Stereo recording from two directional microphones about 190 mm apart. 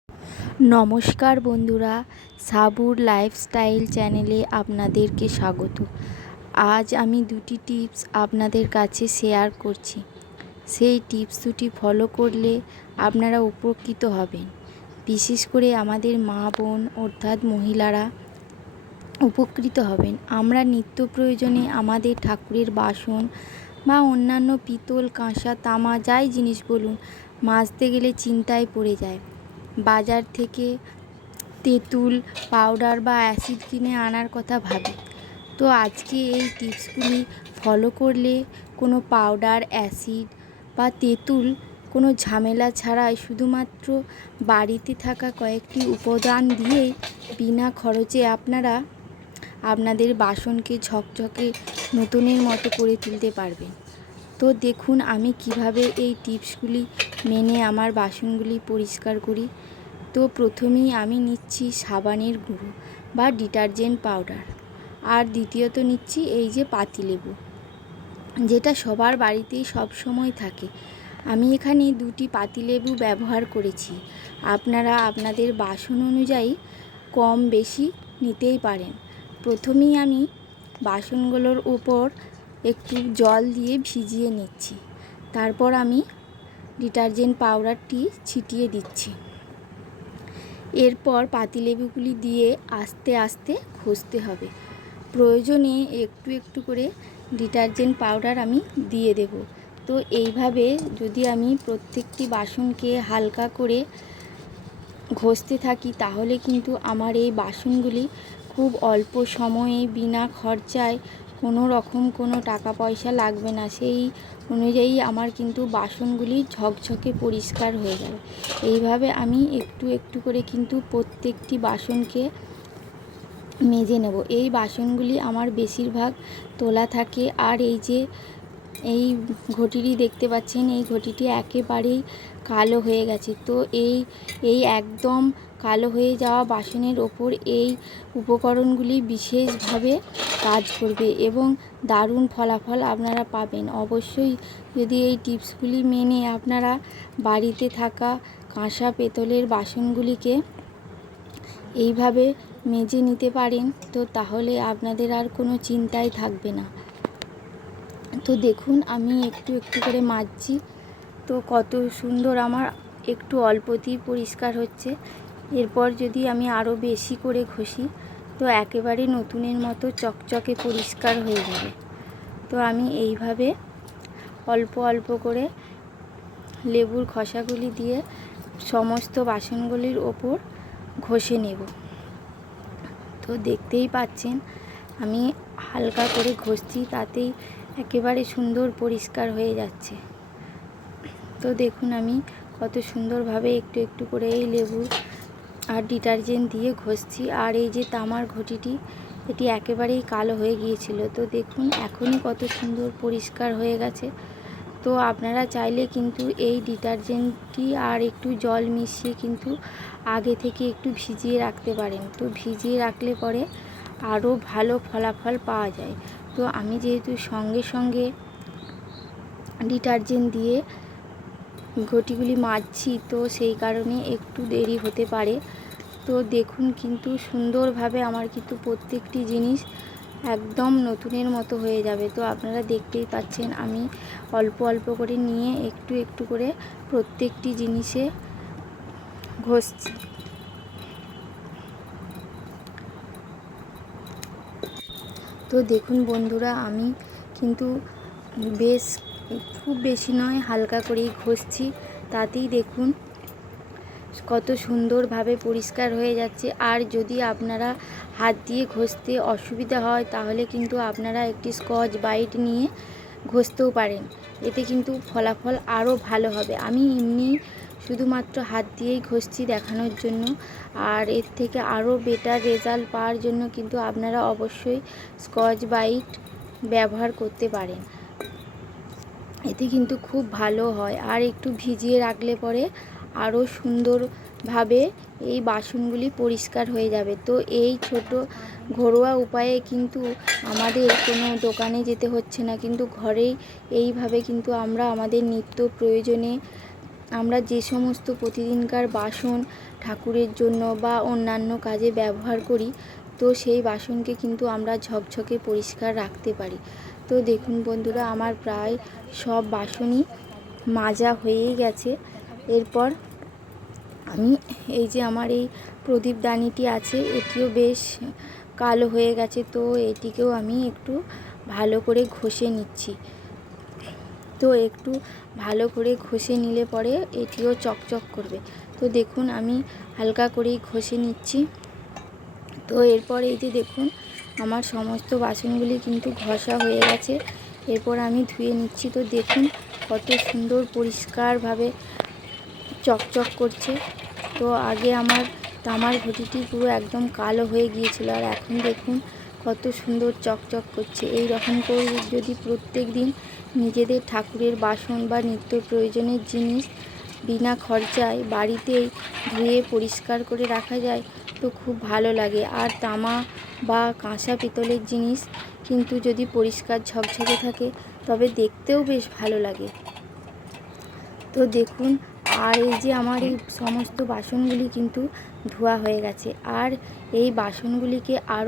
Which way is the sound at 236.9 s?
5° left (ahead or behind).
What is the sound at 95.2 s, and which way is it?
Speech, 45° left (ahead or behind).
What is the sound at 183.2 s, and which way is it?
A woman's voice, 5° left (ahead or behind).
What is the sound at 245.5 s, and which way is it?
Speech, 15° left (ahead or behind).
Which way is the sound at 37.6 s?
50° left (ahead or behind).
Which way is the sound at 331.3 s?
5° left (ahead or behind).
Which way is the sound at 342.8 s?
5° left (ahead or behind).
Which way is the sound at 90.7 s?
50° left (ahead or behind).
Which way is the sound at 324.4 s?
10° left (ahead or behind).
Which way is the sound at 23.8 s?
45° left (ahead or behind).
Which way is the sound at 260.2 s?
5° left (ahead or behind).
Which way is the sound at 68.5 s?
50° left (ahead or behind).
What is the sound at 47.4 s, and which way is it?
Speech, 50° left (ahead or behind).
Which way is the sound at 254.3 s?
5° left (ahead or behind).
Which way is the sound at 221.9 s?
5° left (ahead or behind).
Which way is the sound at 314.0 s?
15° left (ahead or behind).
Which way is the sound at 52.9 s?
50° left (ahead or behind).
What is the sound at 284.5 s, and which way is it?
Speech, 5° left (ahead or behind).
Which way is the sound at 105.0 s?
30° left (ahead or behind).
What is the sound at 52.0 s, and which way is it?
Speech, 40° left (ahead or behind).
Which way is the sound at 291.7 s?
5° left (ahead or behind).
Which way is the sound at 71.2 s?
50° left (ahead or behind).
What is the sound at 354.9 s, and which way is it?
A woman's voice, 5° left (ahead or behind).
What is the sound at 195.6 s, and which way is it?
Speech, 10° left (ahead or behind).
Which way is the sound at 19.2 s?
45° left (ahead or behind).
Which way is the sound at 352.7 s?
5° left (ahead or behind).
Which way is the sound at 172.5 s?
5° left (ahead or behind).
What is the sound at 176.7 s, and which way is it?
A woman's voice, 5° left (ahead or behind).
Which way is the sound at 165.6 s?
10° left (ahead or behind).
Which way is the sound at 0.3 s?
45° left (ahead or behind).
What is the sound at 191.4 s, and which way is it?
Speech, 10° left (ahead or behind).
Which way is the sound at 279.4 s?
10° left (ahead or behind).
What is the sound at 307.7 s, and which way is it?
A woman's voice, centre (ahead or behind).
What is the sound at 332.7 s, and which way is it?
Speech, 10° left (ahead or behind).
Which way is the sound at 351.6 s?
5° right (ahead or behind).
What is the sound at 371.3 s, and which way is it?
A woman's voice, 10° left (ahead or behind).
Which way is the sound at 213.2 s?
10° left (ahead or behind).